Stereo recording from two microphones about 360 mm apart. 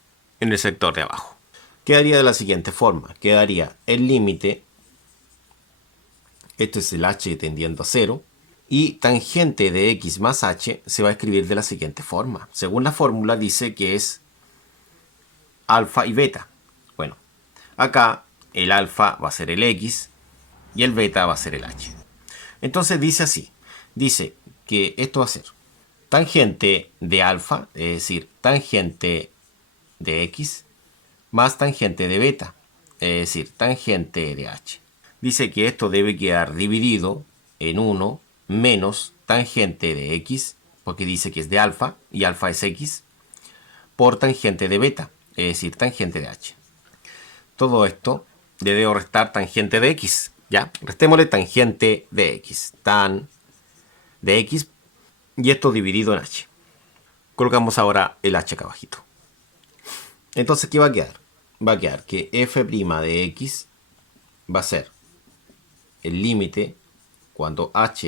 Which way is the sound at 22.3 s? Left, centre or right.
Centre.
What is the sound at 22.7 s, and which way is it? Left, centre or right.
Speech, centre.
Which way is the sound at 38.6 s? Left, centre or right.
Centre.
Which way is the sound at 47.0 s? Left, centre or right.
Centre.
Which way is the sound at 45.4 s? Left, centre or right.
Centre.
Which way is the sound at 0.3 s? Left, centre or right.
Centre.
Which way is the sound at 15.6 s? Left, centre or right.
Centre.